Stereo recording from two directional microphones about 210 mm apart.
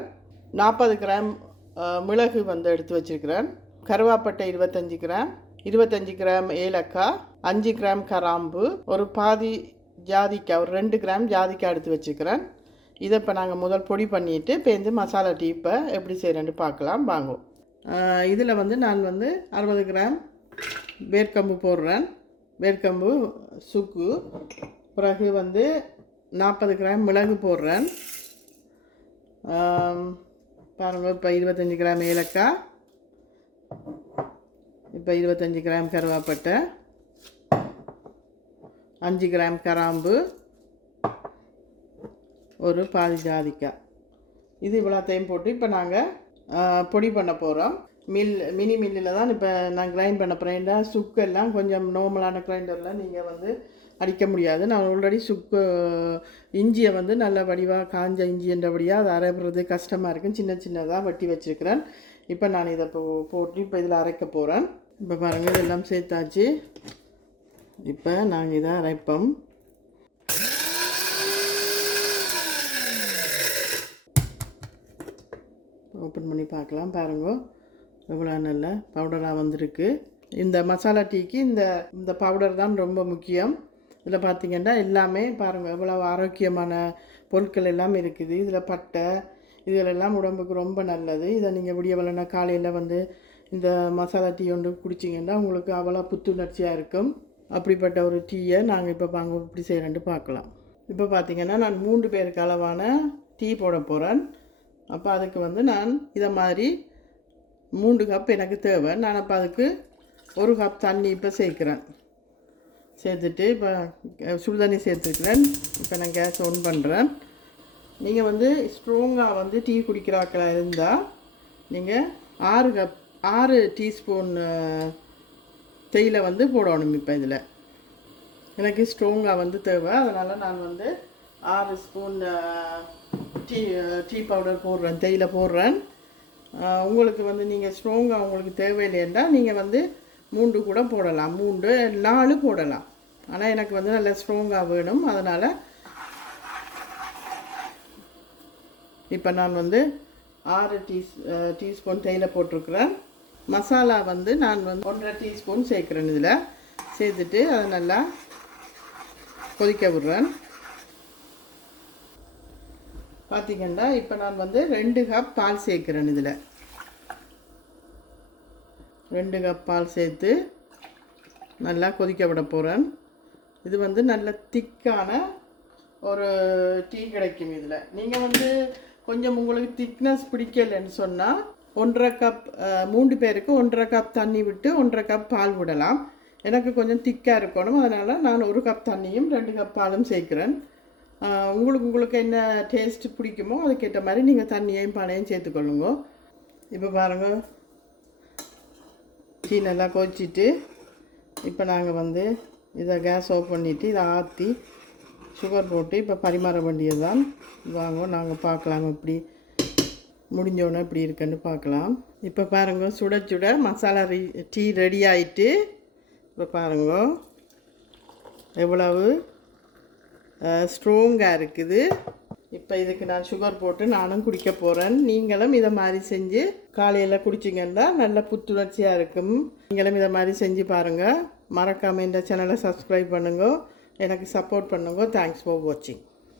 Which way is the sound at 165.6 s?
50° left (ahead or behind).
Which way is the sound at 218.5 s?
55° left (ahead or behind).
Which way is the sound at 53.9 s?
45° left (ahead or behind).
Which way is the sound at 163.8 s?
50° left (ahead or behind).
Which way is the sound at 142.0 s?
50° left (ahead or behind).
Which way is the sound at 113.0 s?
55° left (ahead or behind).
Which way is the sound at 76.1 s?
45° left (ahead or behind).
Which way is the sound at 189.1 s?
55° left (ahead or behind).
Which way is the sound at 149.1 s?
50° left (ahead or behind).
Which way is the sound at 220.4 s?
55° left (ahead or behind).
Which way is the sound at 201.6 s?
45° left (ahead or behind).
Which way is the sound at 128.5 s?
45° left (ahead or behind).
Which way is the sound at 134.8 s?
50° left (ahead or behind).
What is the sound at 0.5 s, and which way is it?
A woman's voice, 5° right (ahead or behind).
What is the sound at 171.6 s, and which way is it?
Speech, 50° left (ahead or behind).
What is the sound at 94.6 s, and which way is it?
Speech, 50° left (ahead or behind).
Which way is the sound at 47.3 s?
45° left (ahead or behind).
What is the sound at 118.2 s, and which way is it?
Speech, 55° left (ahead or behind).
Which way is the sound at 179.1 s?
50° left (ahead or behind).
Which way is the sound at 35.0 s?
50° left (ahead or behind).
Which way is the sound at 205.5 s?
50° left (ahead or behind).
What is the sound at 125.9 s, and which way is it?
Speech, 55° left (ahead or behind).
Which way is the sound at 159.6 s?
50° left (ahead or behind).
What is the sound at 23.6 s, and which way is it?
Speech, 50° left (ahead or behind).